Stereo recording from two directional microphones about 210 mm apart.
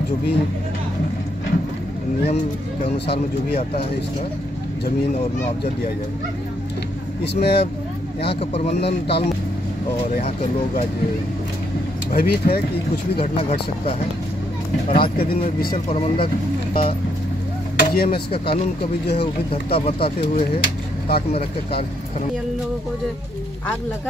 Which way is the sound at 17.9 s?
45° left (ahead or behind).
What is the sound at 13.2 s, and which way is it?
Speech, 30° left (ahead or behind).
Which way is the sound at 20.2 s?
50° left (ahead or behind).